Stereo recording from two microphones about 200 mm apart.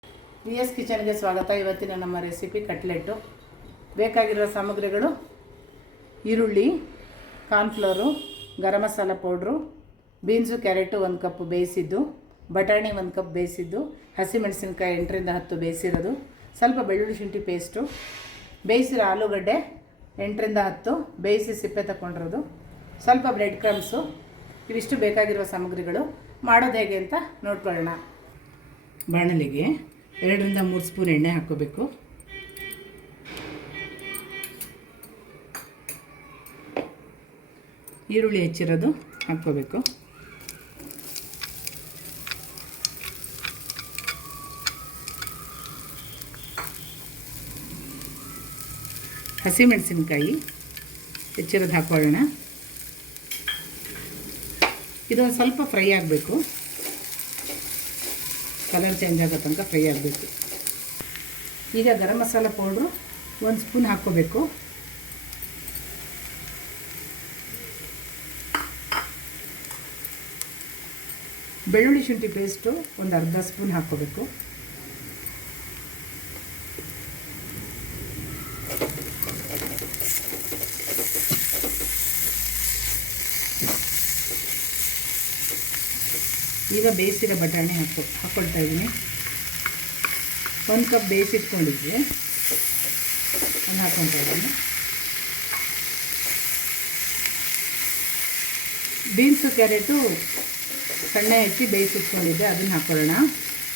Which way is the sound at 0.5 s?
15° right (ahead or behind).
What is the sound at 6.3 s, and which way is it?
A woman's voice, 20° right (ahead or behind).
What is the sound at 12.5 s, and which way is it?
A woman's voice, 20° right (ahead or behind).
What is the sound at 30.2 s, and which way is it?
Speech, 90° left.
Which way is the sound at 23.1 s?
20° right (ahead or behind).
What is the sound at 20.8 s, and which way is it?
Speech, 10° right (ahead or behind).